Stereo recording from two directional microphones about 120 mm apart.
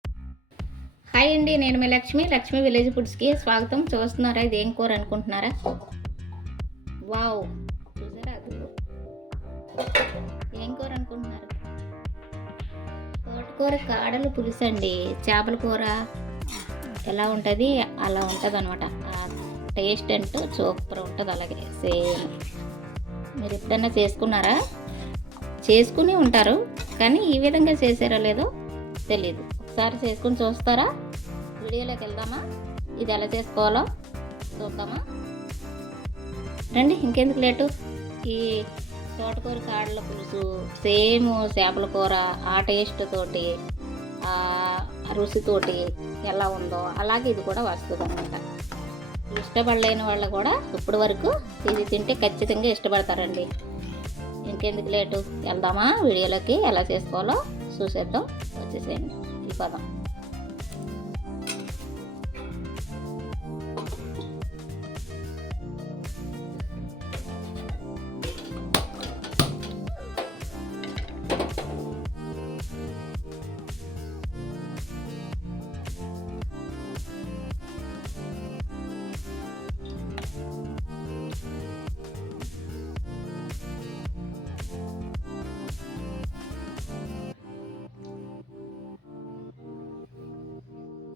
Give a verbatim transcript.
Hi అండి, నేను మీ Lakshmi Lakshmi village ఫుడ్స్కి స్వాగతం. చూస్తున్నారా, ఇది ఏం కూర అనుకుంటున్నారా? వావ్, చూసారా? అది ఏం కూర అనుకుంటున్నారు? తోటకూర కాడలు పులుసు అండి. చేపల కూర ఎలా ఉంటుంది అలా ఉంటుంది అనమాట. టేస్ట్ అంటే సూపర్ ఉంటుంది. అలాగే సేమ్ మీరు ఎప్పుడన్నా చేసుకున్నారా? చేసుకుని ఉంటారు, కానీ ఈ విధంగా చేసారో లేదో తెలీదు. ఒకసారి చేసుకుని చూస్తారా? వీడియోలోకి వెళ్దామా? ఇది ఎలా చేసుకోవాలో చూద్దామా? రండి, ఇంకెందుకు లేటు. ఈ తోటకూర కాడల పులుసు సేమ్ చేపల కూర ఆ టేస్ట్ తోటి ఆ రుచితోటి ఎలా ఉందో అలాగే ఇది కూడా వస్తుంది అన్నమాట. ఇష్టపడలేని వాళ్ళు కూడా ఇప్పటి వరకు ఇది తింటే ఖచ్చితంగా ఇష్టపడతారండి. ఇంకెందుకు లేటు, వెళ్దామా వీడియోలోకి. ఎలా చేసుకోవాలో చూసేద్దాం. వచ్చేసేయండి ఈ పదం.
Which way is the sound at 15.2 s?
90° right.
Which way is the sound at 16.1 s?
Centre (ahead or behind).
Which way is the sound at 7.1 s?
60° right (ahead or behind).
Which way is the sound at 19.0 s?
60° right (ahead or behind).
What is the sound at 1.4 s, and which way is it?
A woman's voice, 90° right.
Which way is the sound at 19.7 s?
50° right (ahead or behind).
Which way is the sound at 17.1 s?
75° right (ahead or behind).